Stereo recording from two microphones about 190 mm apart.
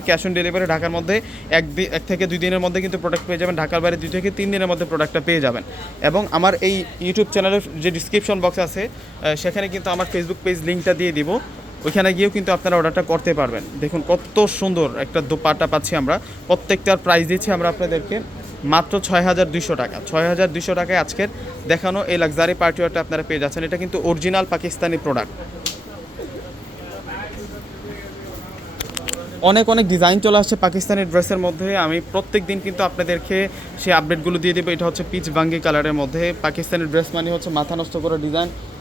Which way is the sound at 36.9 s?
25° right (ahead or behind).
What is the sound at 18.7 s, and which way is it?
Speech, 10° right (ahead or behind).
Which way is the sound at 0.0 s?
10° right (ahead or behind).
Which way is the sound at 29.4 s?
25° right (ahead or behind).